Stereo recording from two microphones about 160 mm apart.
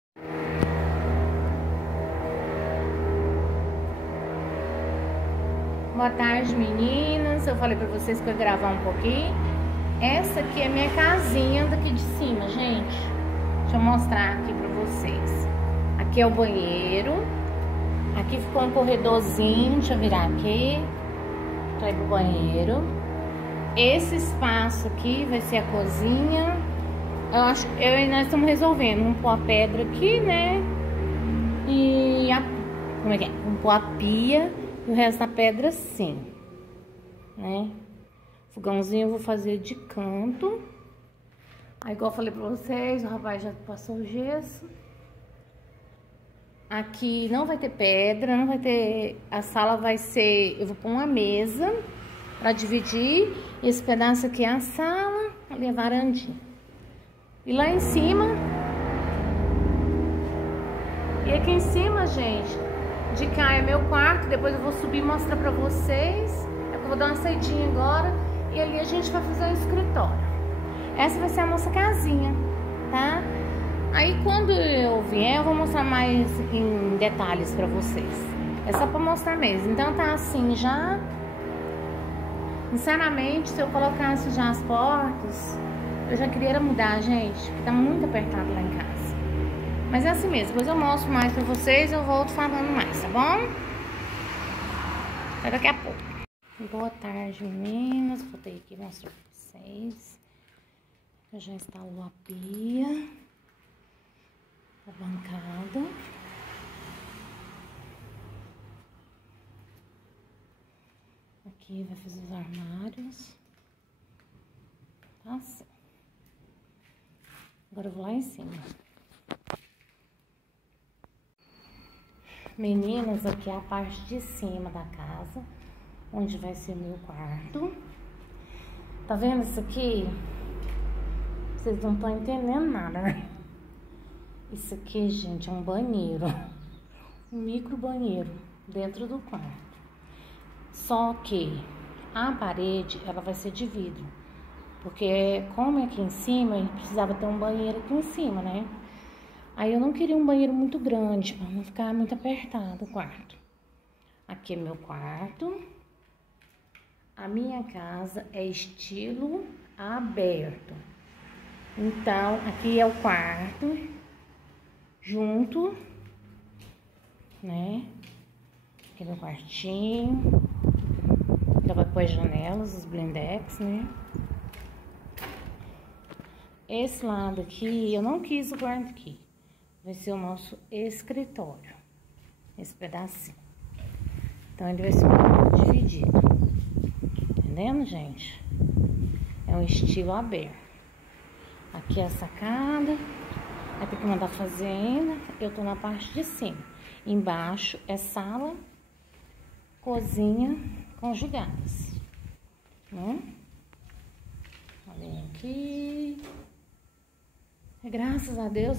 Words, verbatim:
Boa tarde, meninas. Eu falei pra vocês que eu ia gravar um pouquinho. Essa aqui é minha casinha daqui de cima, gente. Deixa eu mostrar aqui pra vocês. Aqui é o banheiro. Aqui ficou um corredorzinho. Deixa eu virar aqui. Tô aí pro banheiro. Esse espaço aqui vai ser a cozinha. Eu acho que eu e nós estamos resolvendo. Vamos pôr a pedra aqui, né? E a... Como é que é? Vamos pôr a pia. E o resto da pedra sim, né? Fogãozinho eu vou fazer de canto. Aí, igual eu falei pra vocês, o rapaz já passou o gesso. Aqui não vai ter pedra, não vai ter... A sala vai ser... Eu vou pôr uma mesa pra dividir. Esse pedaço aqui é a sala, ali é a varandinha. E lá em cima... E aqui em cima, gente... De cá é meu quarto, depois eu vou subir e mostrar pra vocês. É que eu vou dar uma saidinha agora. E ali a gente vai fazer o escritório. Essa vai ser a nossa casinha, tá? Aí quando eu vier, eu vou mostrar mais em detalhes pra vocês. É só pra mostrar mesmo. Então tá assim já. Sinceramente, se eu colocasse já as portas, eu já queria mudar, gente. Porque tá muito apertado lá em casa. Mas é assim mesmo, depois eu mostro mais pra vocês, eu volto falando mais, tá bom? Até daqui a pouco. Boa tarde, meninas. Voltei aqui mostrar pra vocês. Eu já instalou a pia. A bancada. Aqui vai fazer os armários. Tá assim. Agora eu vou lá em cima. Meninas, aqui é a parte de cima da casa, onde vai ser meu quarto. Tá vendo isso aqui? Vocês não estão entendendo nada, né? Isso aqui, gente, é um banheiro. Um micro banheiro dentro do quarto. Só que a parede, ela vai ser de vidro. Porque como é aqui em cima, a gente precisava ter um banheiro aqui em cima, né? Aí eu não queria um banheiro muito grande, pra não ficar muito apertado o quarto. Aqui é meu quarto. A minha casa é estilo aberto. Então, aqui é o quarto, junto, né? Aqui é meu quartinho. Então vai pôr as janelas, os blindex, né? Esse lado aqui, eu não quis o quarto aqui. Vai ser o nosso escritório. Esse pedacinho. Então, ele vai ser dividido. Entendendo, gente? É um estilo aberto. Aqui é a sacada. Vai ter que mandar fazer ainda. Eu tô na parte de cima. Embaixo é sala, cozinha conjugadas. Né? Olhem aqui. Graças a Deus.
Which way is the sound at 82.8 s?
5° left (ahead or behind).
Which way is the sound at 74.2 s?
30° left (ahead or behind).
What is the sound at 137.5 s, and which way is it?
A woman's voice, 10° left (ahead or behind).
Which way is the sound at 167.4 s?
10° left (ahead or behind).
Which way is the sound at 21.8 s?
10° left (ahead or behind).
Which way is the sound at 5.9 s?
5° left (ahead or behind).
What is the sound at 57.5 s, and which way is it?
A woman's voice, 5° left (ahead or behind).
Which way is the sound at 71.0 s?
10° left (ahead or behind).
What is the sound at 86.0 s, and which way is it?
A woman's voice, 15° left (ahead or behind).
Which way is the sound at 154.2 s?
5° left (ahead or behind).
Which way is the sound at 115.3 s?
10° left (ahead or behind).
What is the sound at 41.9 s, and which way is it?
A woman's voice, 10° left (ahead or behind).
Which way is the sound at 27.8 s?
10° left (ahead or behind).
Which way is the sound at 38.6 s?
15° left (ahead or behind).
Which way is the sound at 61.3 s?
10° left (ahead or behind).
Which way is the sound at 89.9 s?
5° left (ahead or behind).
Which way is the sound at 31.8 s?
30° left (ahead or behind).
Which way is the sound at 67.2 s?
15° left (ahead or behind).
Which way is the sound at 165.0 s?
15° left (ahead or behind).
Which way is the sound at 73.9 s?
20° left (ahead or behind).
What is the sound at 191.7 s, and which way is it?
A woman's voice, 30° left (ahead or behind).